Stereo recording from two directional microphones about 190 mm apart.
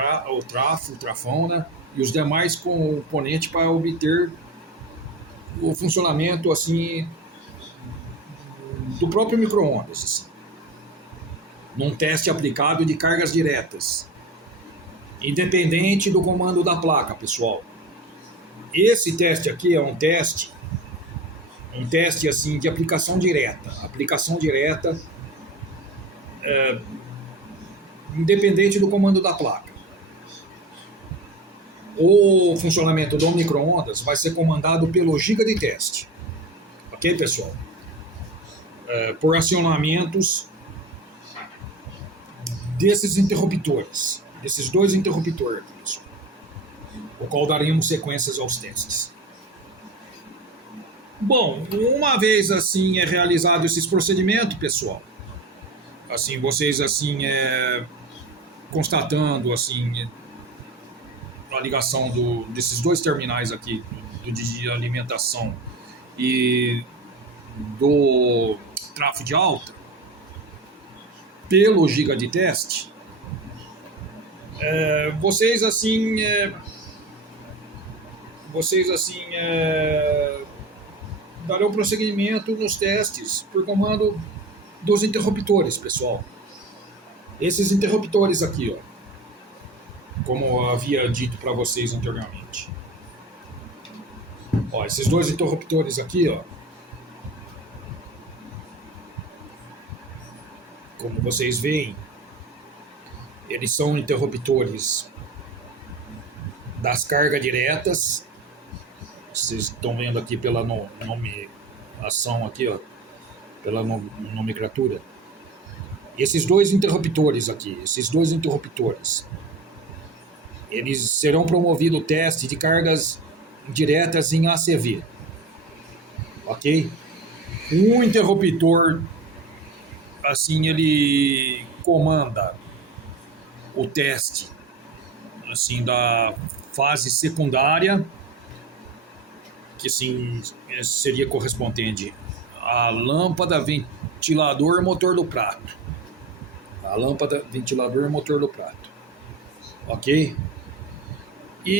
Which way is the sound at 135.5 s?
55° right (ahead or behind).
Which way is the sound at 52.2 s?
50° right (ahead or behind).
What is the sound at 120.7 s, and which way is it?
Speech, 40° right (ahead or behind).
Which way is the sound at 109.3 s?
40° right (ahead or behind).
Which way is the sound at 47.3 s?
40° right (ahead or behind).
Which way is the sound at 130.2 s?
50° right (ahead or behind).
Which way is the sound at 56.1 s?
55° right (ahead or behind).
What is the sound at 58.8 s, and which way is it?
Speech, 55° right (ahead or behind).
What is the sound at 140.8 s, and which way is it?
Speech, 50° right (ahead or behind).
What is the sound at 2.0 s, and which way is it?
Speech, 55° right (ahead or behind).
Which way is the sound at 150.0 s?
50° right (ahead or behind).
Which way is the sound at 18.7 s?
45° right (ahead or behind).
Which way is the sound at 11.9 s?
50° right (ahead or behind).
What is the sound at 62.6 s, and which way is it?
Speech, 55° right (ahead or behind).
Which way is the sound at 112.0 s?
40° right (ahead or behind).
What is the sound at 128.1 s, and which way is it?
Speech, 45° right (ahead or behind).